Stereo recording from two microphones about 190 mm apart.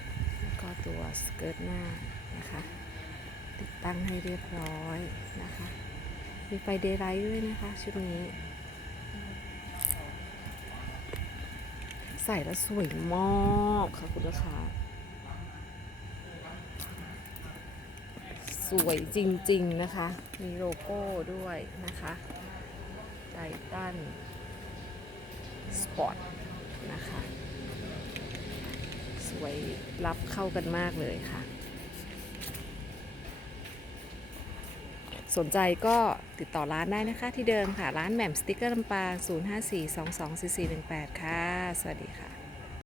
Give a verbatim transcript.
แล้วก็ตัวสเกิร์ตหน้านะคะติดตั้งให้เรียบร้อยนะคะมีไฟเดย์ไลท์ด้วยนะคะชุดนี้ใส่แล้วสวยมากค่ะคุณลูกค้าสวยจริงๆนะคะมีโลโก้ด้วยนะคะไททันสปอร์ตนะคะสวยรับเข้ากันมากเลยค่ะสนใจก็ติดต่อร้านได้นะคะที่เดิมค่ะร้านแหม่มสติ๊กเกอร์ลำปางศูนย์ ห้า สี่ สอง สอง สี่ สี่ หนึ่ง แปดค่ะสวัสดีค่ะ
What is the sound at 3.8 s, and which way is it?
Speech, 15° left (ahead or behind).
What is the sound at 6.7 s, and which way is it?
Speech, 10° left (ahead or behind).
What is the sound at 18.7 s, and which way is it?
A woman's voice, 25° left (ahead or behind).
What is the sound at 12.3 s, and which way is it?
Speech, 10° left (ahead or behind).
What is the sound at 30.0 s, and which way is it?
Speech, 5° left (ahead or behind).